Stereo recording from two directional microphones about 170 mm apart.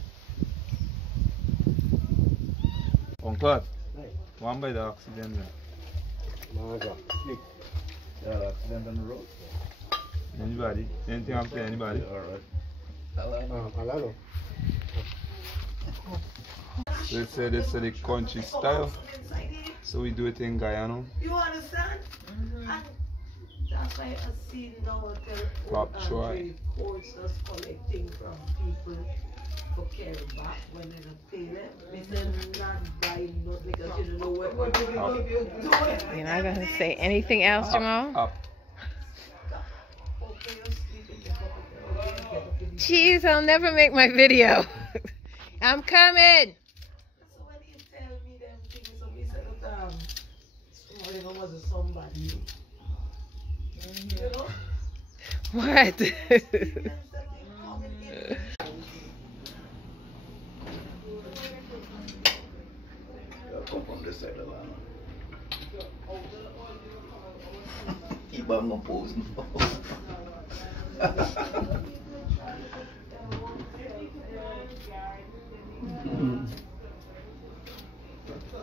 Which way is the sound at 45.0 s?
10° left (ahead or behind).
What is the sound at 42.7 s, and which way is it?
A woman's voice, 5° left (ahead or behind).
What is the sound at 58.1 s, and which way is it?
Music, 5° left (ahead or behind).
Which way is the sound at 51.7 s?
55° left (ahead or behind).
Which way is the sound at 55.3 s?
Centre (ahead or behind).